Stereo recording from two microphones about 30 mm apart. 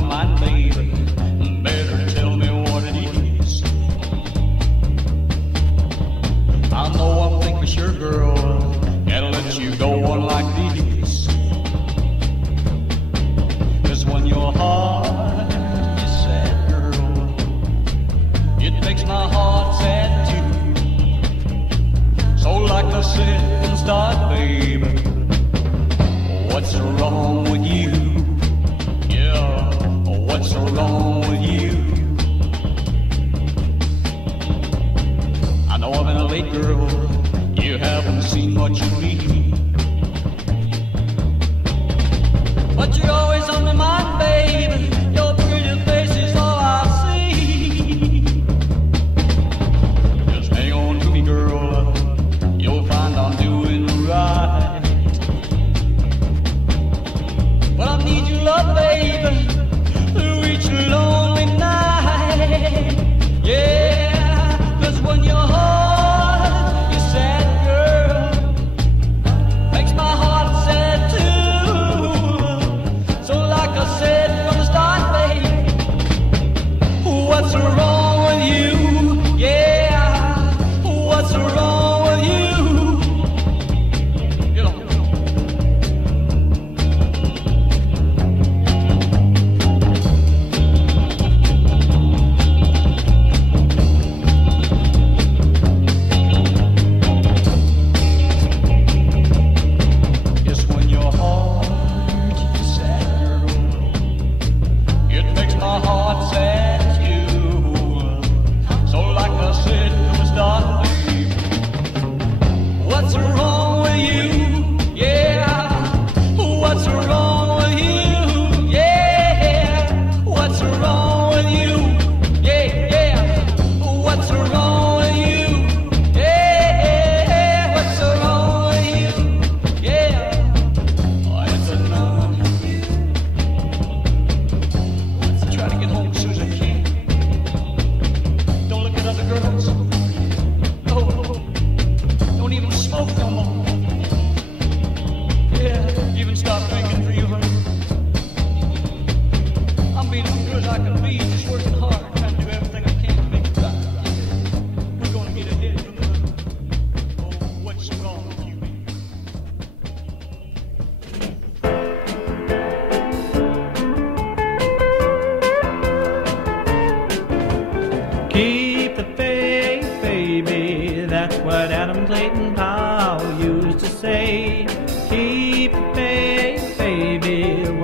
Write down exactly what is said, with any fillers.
mind, baby. Better tell me what it is. I know one thing for sure, girl, can't let you go on like this. 'Cause when your heart is sad, girl, it makes my heart sad too. So like I said and start, baby, what's wrong with you? Yeah, what's wrong with you? I know I've been late, girl, you haven't seen much of me, but you're always on my mind, baby. Your pretty face is all I see. Just hang on to me, girl, you'll find I'm doing right. But I need your love, baby, to reach a lonely night. Yeah, 'cause when your heart is sad, girl, makes my heart sad too. So like I said from the start, baby, what's wrong with you? Yeah, what's wrong with you? You know. Yes, when your heart is sad, girl, it makes my heart sad too. So like I said from the start, baby, what's wrong with you? Yeah, what's wrong with you? Yeah, what's wrong with you? Yeah, yeah, what's wrong with you? Yeah, what's wrong with you? Yeah, what's wrong with you? I try to get home as soon as I can. Don't look at other girls. No, don't even smoke no more. Yeah, even stop drinking for you, honey. I'm being as good as I can be, just working hard, trying to do everything I can to make it right. We're gonna get ahead from the oh, what's wrong with you? Keep the faith, baby, that's what Adam Clayton Powell used to say. Keep the faith, baby.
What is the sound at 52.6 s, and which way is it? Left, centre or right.
Music, right.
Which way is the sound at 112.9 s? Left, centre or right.
Right.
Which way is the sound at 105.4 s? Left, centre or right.
Right.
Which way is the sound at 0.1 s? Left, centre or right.
Right.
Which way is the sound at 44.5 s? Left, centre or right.
Right.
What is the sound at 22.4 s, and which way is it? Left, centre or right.
Music, right.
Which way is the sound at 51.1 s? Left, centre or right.
Right.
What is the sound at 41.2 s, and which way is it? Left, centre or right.
Music, right.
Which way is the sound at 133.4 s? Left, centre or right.
Right.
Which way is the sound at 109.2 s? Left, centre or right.
Right.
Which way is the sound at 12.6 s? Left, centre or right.
Right.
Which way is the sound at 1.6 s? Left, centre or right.
Right.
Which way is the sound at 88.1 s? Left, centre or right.
Right.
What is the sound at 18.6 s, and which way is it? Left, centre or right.
Music, right.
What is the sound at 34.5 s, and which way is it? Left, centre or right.
Music, right.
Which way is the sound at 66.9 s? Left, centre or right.
Right.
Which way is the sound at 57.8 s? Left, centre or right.
Right.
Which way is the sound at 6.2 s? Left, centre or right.
Right.